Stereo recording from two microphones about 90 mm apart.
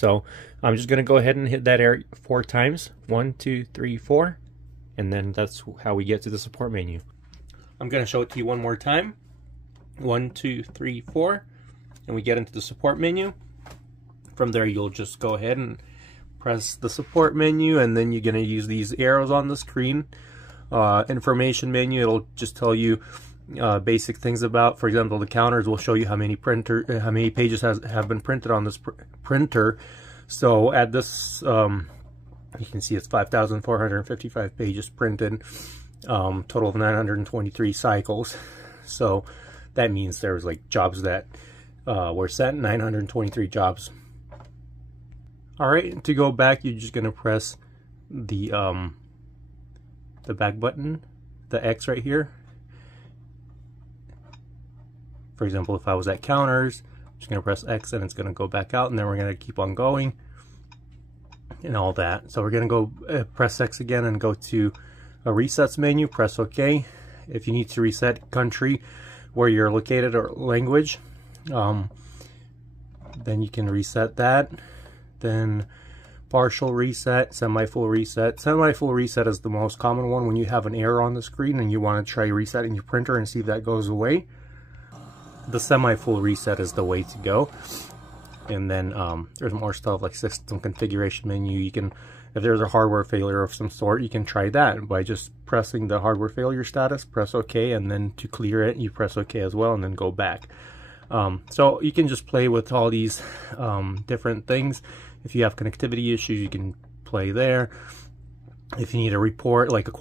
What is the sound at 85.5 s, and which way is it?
Speech, 30° right (ahead or behind).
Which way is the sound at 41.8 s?
40° right (ahead or behind).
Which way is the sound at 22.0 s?
30° right (ahead or behind).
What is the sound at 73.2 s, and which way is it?
Speech, 35° right (ahead or behind).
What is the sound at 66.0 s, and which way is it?
Speech, 30° right (ahead or behind).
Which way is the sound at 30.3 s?
25° right (ahead or behind).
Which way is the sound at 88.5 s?
35° right (ahead or behind).